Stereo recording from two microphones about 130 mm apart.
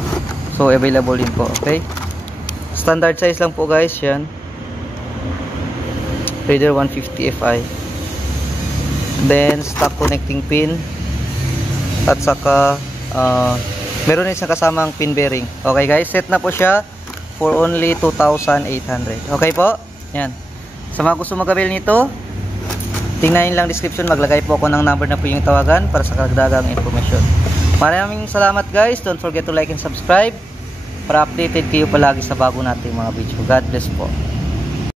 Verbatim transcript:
So available din po. Okay, standard size lang po guys yan, Raider one fifty F I. Then stock connecting pin, at saka uh, meron din siyang kasamang pin bearing. Okay guys, set na po siya for only two thousand eight hundred. Okay po, yan. Sa mga gusto mag-avail nito, tingnan lang description, maglagay po ako ng number na po yung tawagan para sa karagdagang information. Maraming salamat guys. Don't forget to like and subscribe para updated kayo palagi sa bago nating mga video. God bless po.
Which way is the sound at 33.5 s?
15° left (ahead or behind).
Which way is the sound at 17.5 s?
15° left (ahead or behind).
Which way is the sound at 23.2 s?
15° left (ahead or behind).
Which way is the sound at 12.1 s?
20° left (ahead or behind).